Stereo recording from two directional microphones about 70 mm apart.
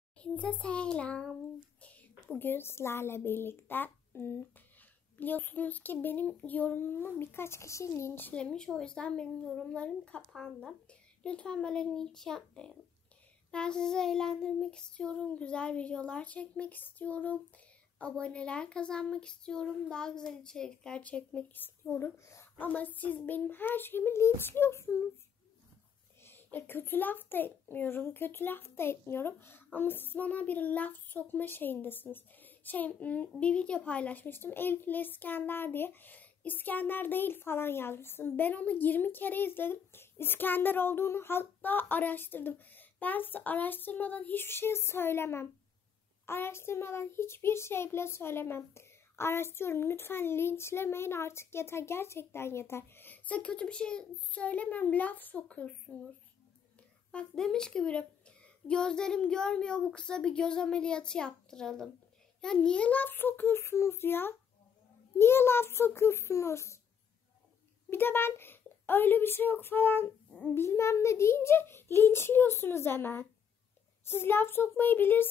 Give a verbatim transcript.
Hepinize selam. Bugün sizlerle birlikte biliyorsunuz ki benim yorumumu birkaç kişi linçlemiş. O yüzden benim yorumlarım kapandı. Lütfen böyle linç yapmayın. Ben sizi eğlendirmek istiyorum. Güzel videolar çekmek istiyorum. Aboneler kazanmak istiyorum. Daha güzel içerikler çekmek istiyorum. Ama siz benim her şeyimi linçliyorsunuz. Ya kötü laf da etmiyorum. Kötü laf da etmiyorum. Ama siz bana bir laf sokma şeyindesiniz. Şey, bir video paylaşmıştım. Elif ile İskender diye. İskender değil falan yazmışsın. Ben onu yirmi kere izledim. İskender olduğunu hatta araştırdım. Ben size araştırmadan hiçbir şey söylemem. Araştırmadan hiçbir şey bile söylemem. Araştırıyorum. Lütfen linçlemeyin, artık yeter. Gerçekten yeter. Size kötü bir şey söylemem. Laf sokuyorsunuz. Bak demiş ki biri, gözlerim görmüyor, bu kıza bir göz ameliyatı yaptıralım. Ya niye laf sokuyorsunuz ya? Niye laf sokuyorsunuz? Bir de ben öyle bir şey yok falan bilmem ne deyince linçliyorsunuz hemen. Siz laf sokmayı bilirsiniz.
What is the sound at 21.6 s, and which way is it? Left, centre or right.
A woman's voice, left.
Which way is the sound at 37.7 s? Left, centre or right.
Left.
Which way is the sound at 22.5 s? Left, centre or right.
Left.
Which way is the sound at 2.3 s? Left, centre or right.
Left.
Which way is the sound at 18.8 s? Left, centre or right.
Centre.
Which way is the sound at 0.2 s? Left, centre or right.
Centre.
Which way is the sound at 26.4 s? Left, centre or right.
Left.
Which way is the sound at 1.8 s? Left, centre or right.
Centre.